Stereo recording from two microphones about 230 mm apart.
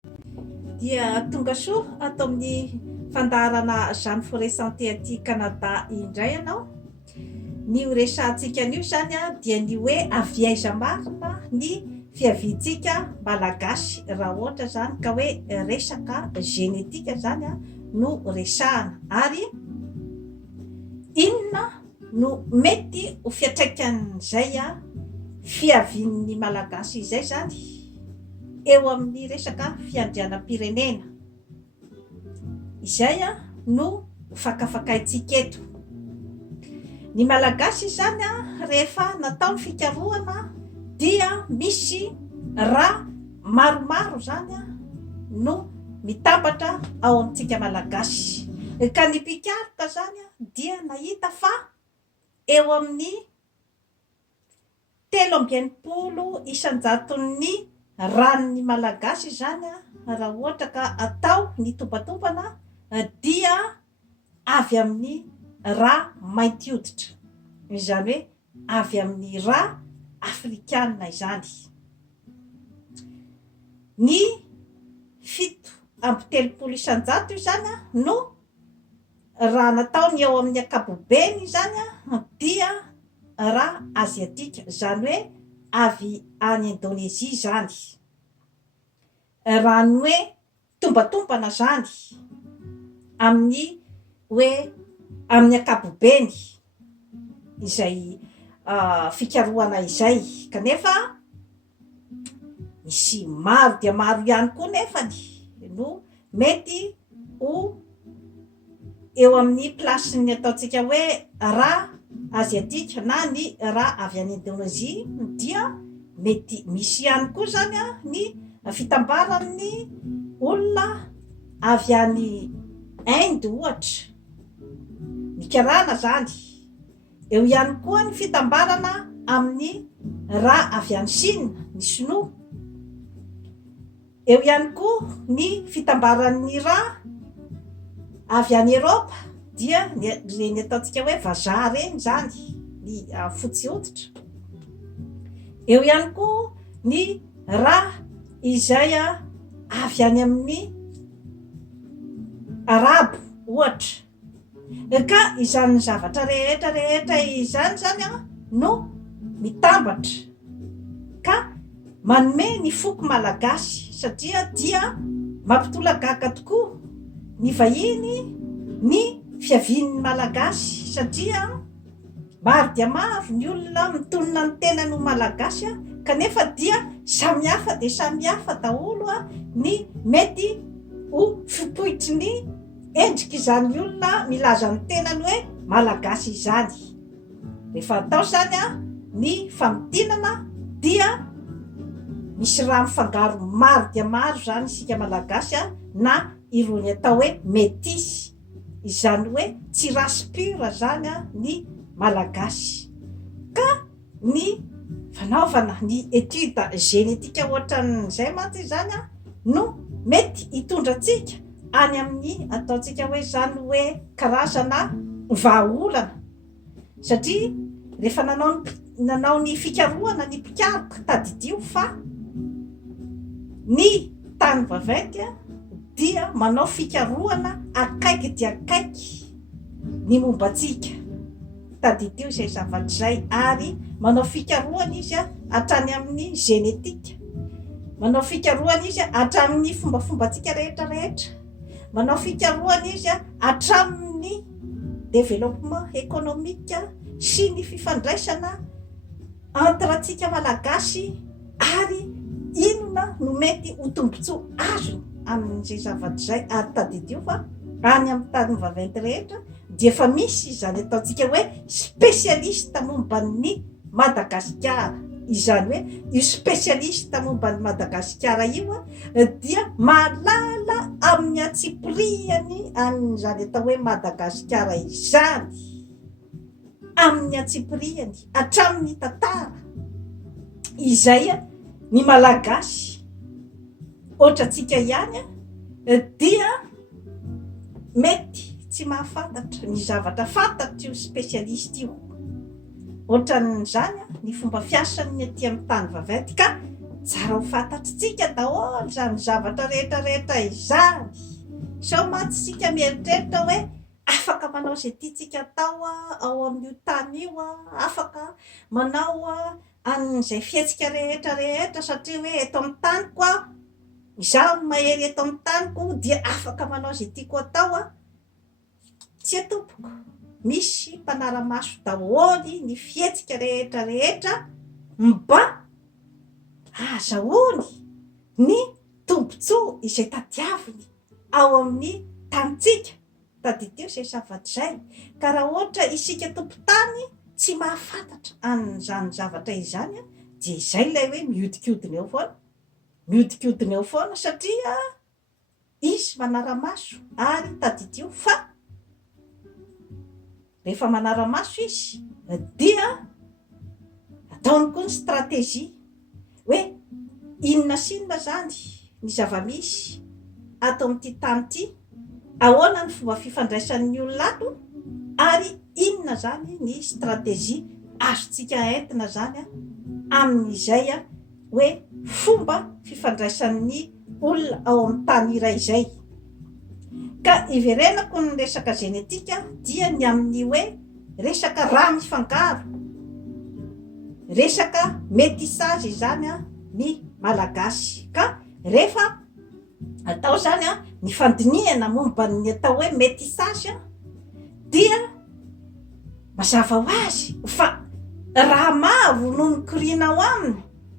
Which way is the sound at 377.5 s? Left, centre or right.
Centre.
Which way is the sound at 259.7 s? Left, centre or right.
Centre.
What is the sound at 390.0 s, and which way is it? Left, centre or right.
A woman's voice, centre.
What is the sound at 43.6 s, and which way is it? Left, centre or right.
A woman's voice, centre.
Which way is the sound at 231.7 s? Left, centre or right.
Centre.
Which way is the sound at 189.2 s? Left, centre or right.
Centre.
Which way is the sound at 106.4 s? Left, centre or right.
Centre.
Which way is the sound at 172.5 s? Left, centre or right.
Centre.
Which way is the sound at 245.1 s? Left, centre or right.
Centre.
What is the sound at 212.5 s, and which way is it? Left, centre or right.
A woman's voice, centre.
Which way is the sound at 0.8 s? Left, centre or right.
Centre.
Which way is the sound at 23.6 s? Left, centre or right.
Centre.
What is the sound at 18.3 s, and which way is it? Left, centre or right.
A woman's voice, centre.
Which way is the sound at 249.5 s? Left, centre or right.
Centre.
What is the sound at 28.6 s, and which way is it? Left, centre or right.
A woman's voice, centre.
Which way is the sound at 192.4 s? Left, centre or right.
Centre.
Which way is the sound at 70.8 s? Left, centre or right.
Centre.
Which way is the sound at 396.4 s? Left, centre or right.
Centre.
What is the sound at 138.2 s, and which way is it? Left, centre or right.
A woman's voice, centre.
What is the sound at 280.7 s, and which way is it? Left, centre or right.
A woman's voice, centre.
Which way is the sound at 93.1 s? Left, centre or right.
Centre.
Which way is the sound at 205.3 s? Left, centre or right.
Centre.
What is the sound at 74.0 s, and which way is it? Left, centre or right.
A woman's voice, centre.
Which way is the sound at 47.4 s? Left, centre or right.
Centre.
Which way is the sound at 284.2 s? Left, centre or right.
Centre.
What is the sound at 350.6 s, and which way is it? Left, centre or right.
A child's voice, centre.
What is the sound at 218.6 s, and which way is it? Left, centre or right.
A woman's voice, centre.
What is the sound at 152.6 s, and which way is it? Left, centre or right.
A woman's voice, centre.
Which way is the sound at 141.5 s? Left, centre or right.
Centre.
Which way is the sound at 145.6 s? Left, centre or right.
Centre.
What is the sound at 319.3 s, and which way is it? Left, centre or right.
A woman's voice, centre.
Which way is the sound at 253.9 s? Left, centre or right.
Centre.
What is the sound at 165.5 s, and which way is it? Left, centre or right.
A woman's voice, centre.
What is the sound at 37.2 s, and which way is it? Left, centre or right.
A woman's voice, centre.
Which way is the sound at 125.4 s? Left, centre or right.
Centre.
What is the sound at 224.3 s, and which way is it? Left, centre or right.
A woman's voice, centre.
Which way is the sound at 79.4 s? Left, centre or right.
Centre.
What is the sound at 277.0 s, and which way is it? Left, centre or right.
A child's voice, centre.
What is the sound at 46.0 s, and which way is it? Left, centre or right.
A woman's voice, centre.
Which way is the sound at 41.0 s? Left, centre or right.
Centre.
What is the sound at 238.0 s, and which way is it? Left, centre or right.
Speech, centre.